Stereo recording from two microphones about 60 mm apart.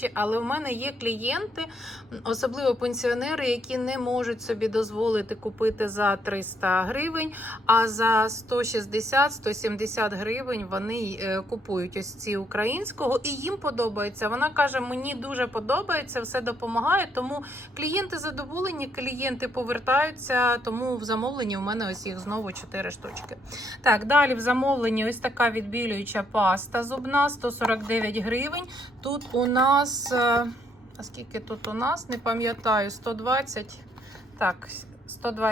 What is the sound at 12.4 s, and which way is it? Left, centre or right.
A woman's voice, right.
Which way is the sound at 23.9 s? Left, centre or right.
Right.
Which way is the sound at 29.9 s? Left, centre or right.
Right.